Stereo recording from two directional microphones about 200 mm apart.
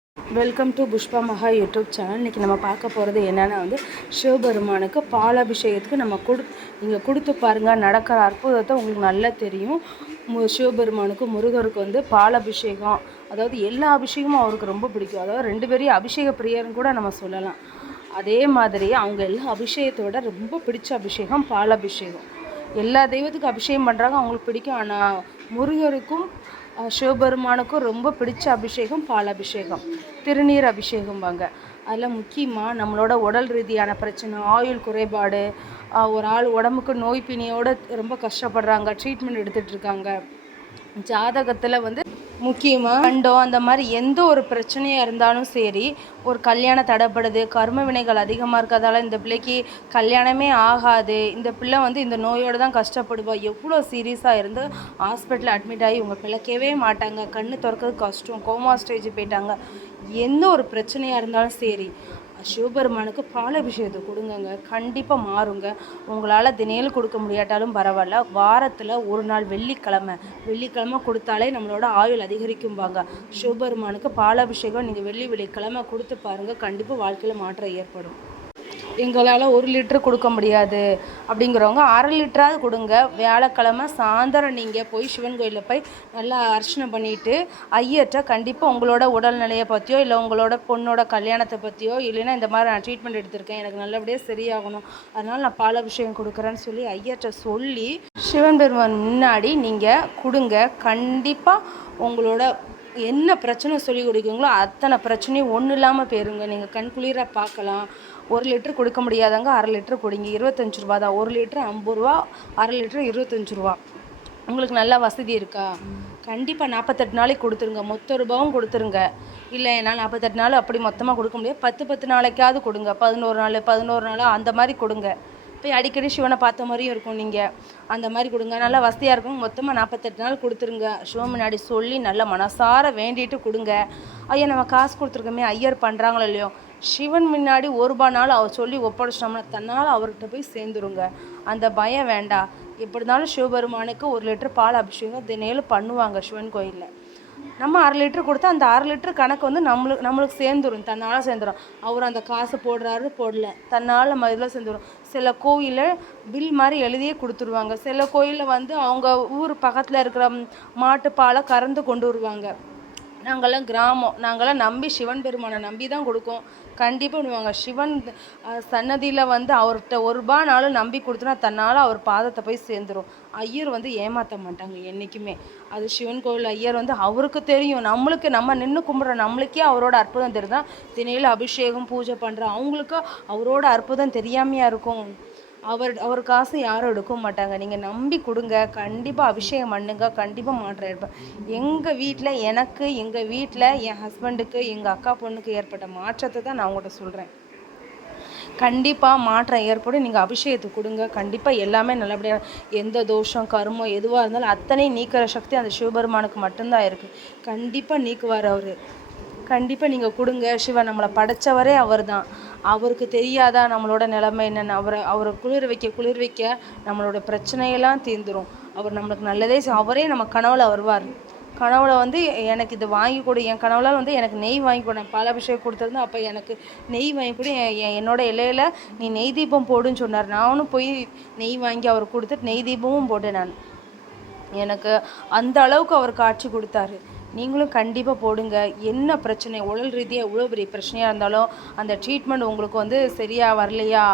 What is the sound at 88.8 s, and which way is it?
Speech, 10° right (ahead or behind).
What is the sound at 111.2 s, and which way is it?
A woman's voice, 10° right (ahead or behind).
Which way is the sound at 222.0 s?
5° right (ahead or behind).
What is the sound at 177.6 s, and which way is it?
A woman's voice, 5° right (ahead or behind).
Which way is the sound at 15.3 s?
5° right (ahead or behind).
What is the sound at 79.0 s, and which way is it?
A woman's voice, 15° right (ahead or behind).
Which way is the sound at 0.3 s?
10° right (ahead or behind).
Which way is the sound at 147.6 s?
10° right (ahead or behind).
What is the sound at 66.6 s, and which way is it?
A woman's voice, 10° right (ahead or behind).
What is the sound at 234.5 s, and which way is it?
A woman's voice, 10° right (ahead or behind).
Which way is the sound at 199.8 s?
5° right (ahead or behind).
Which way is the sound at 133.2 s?
5° right (ahead or behind).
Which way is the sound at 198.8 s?
10° right (ahead or behind).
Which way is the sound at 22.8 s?
5° right (ahead or behind).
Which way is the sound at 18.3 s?
Centre (ahead or behind).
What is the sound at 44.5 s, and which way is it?
A woman's voice, 10° right (ahead or behind).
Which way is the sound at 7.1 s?
5° right (ahead or behind).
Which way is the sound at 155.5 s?
5° right (ahead or behind).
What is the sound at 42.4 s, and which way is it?
Speech, 15° right (ahead or behind).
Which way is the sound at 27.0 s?
5° right (ahead or behind).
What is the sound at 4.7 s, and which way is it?
Speech, 5° right (ahead or behind).